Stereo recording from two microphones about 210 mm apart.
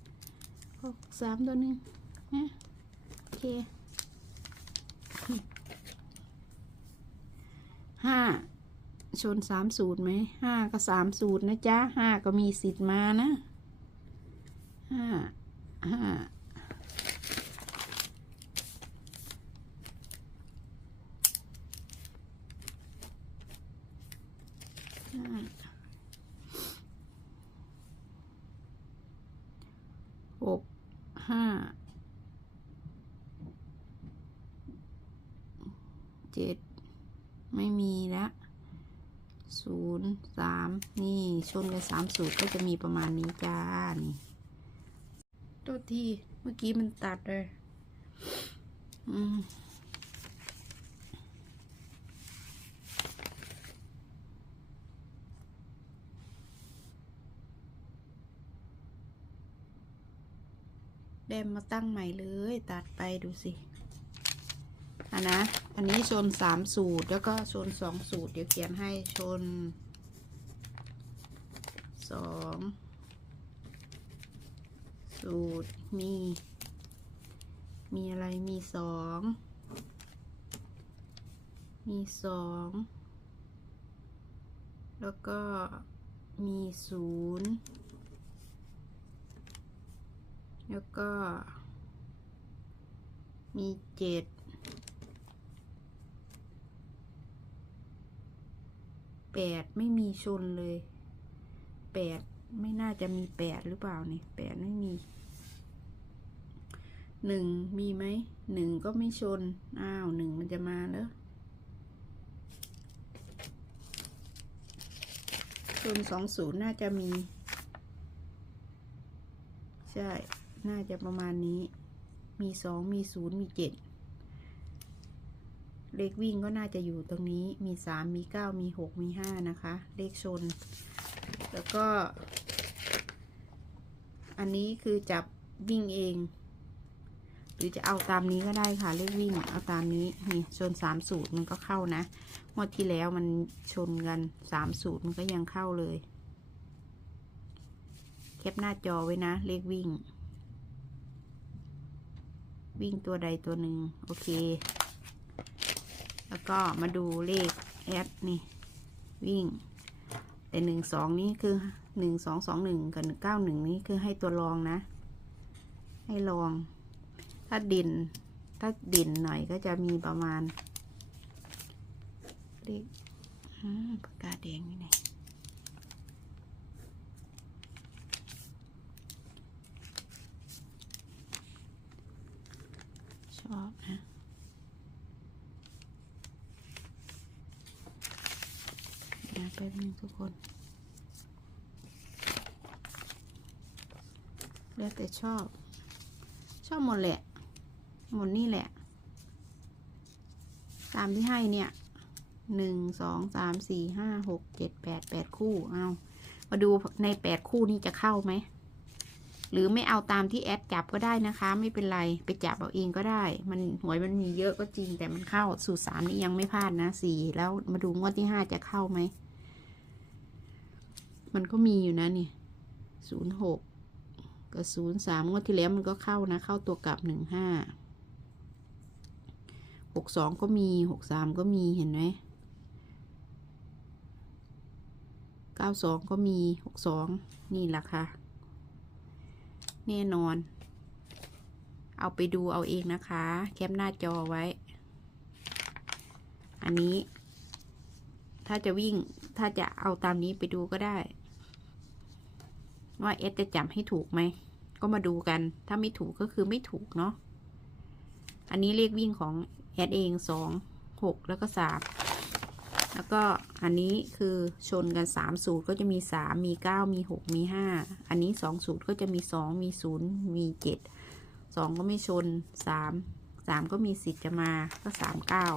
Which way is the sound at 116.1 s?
15° right (ahead or behind).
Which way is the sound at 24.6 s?
40° left (ahead or behind).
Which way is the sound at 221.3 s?
20° right (ahead or behind).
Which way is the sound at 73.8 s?
35° left (ahead or behind).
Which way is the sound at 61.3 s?
Centre (ahead or behind).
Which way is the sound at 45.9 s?
5° right (ahead or behind).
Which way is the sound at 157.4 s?
15° left (ahead or behind).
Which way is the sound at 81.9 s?
5° right (ahead or behind).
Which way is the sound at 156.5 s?
Centre (ahead or behind).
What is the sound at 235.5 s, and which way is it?
Speech, 20° right (ahead or behind).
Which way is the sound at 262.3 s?
5° right (ahead or behind).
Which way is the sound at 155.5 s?
35° left (ahead or behind).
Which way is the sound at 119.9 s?
10° right (ahead or behind).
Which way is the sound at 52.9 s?
30° left (ahead or behind).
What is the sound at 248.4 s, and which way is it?
Speech, 5° right (ahead or behind).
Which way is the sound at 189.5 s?
15° right (ahead or behind).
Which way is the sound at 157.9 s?
10° right (ahead or behind).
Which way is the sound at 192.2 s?
40° left (ahead or behind).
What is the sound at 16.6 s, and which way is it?
Crumpling, 50° left (ahead or behind).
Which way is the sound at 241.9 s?
Centre (ahead or behind).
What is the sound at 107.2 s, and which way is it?
Speech, 10° right (ahead or behind).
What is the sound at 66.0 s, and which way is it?
A woman's voice, 20° right (ahead or behind).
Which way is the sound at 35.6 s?
15° right (ahead or behind).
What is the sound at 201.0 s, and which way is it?
A woman's voice, 15° right (ahead or behind).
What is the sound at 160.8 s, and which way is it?
Speech, 10° right (ahead or behind).